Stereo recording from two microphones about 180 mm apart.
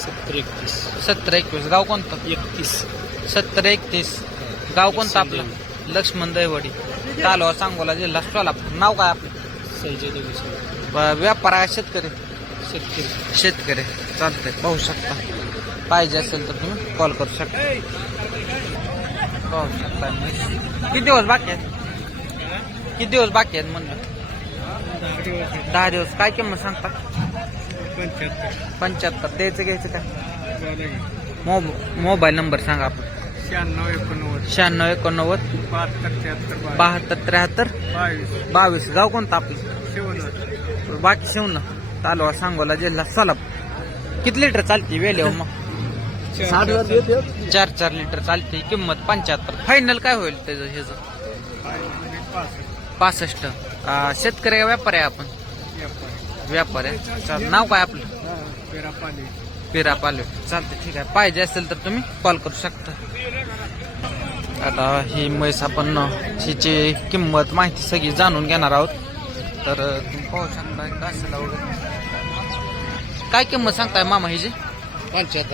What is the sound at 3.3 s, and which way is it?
A man's voice, 10° right (ahead or behind).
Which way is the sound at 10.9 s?
10° right (ahead or behind).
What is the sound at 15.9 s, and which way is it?
A man's voice, 20° right (ahead or behind).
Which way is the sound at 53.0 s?
Centre (ahead or behind).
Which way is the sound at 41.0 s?
15° left (ahead or behind).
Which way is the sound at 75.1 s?
55° right (ahead or behind).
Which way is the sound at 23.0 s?
5° right (ahead or behind).